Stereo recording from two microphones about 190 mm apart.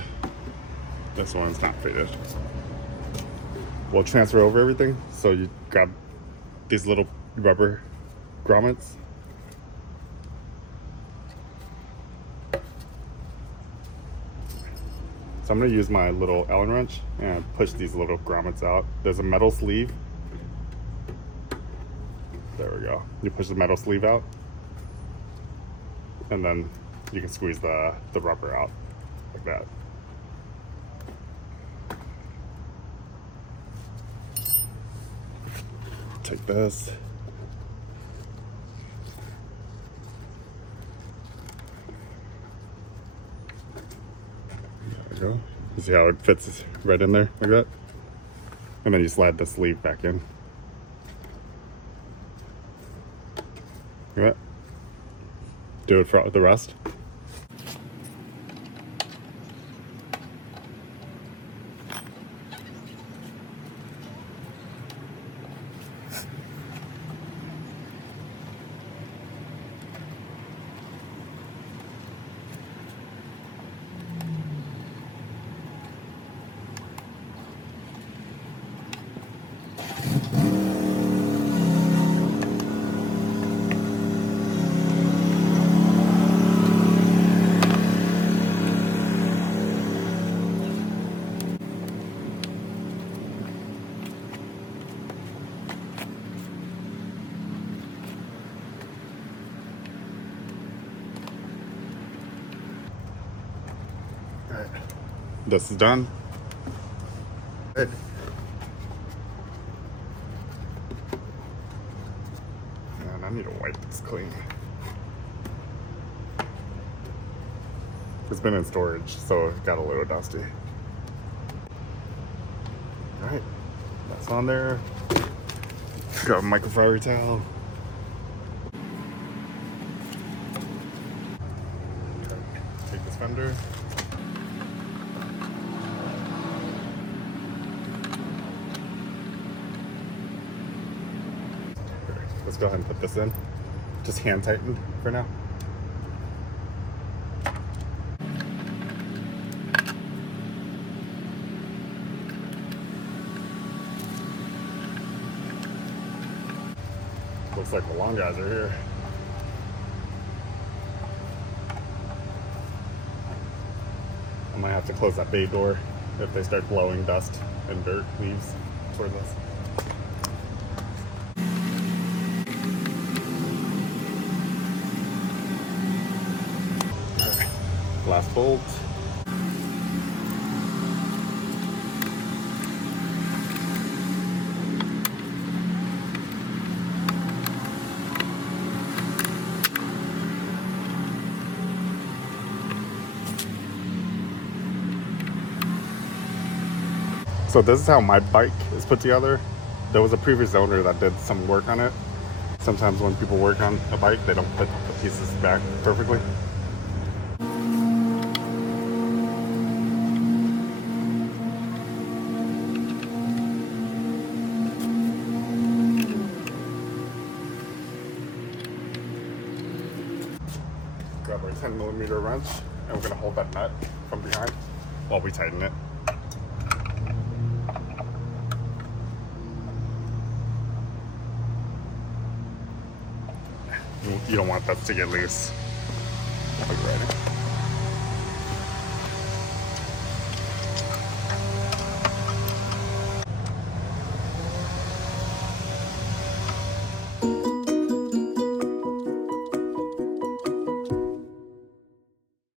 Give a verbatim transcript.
This one's not fitted. We'll transfer over everything. So you grab these little rubber grommets. So I'm going to use my little Allen wrench and push these little grommets out. There's a metal sleeve. There we go. You push the metal sleeve out, and then you can squeeze the, the rubber out like that. Take this. Go. You see how it fits right in there like that? And then you slide the sleeve back in. Like that. Do it for the rest. This is done. Good. And I need to wipe this clean. It's been in storage, so it got a little dusty. Alright, that's on there. Got a microfiber towel. Take this fender. Let's go ahead and put this in. Just hand tighten for now. Looks like the long guys are here. I might have to close that bay door if they start blowing dust and dirt leaves toward us. Glass bolt. So this is how my bike is put together. There was a previous owner that did some work on it. Sometimes when people work on a bike, they don't put the pieces back perfectly. Grab our ten millimeter wrench, and we're gonna hold that nut from behind while we tighten it. You don't want that to get loose. Alrighty.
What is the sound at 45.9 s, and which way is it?
Speech, 40° right (ahead or behind).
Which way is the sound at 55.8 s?
40° right (ahead or behind).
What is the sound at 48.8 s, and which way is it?
Speech, 40° right (ahead or behind).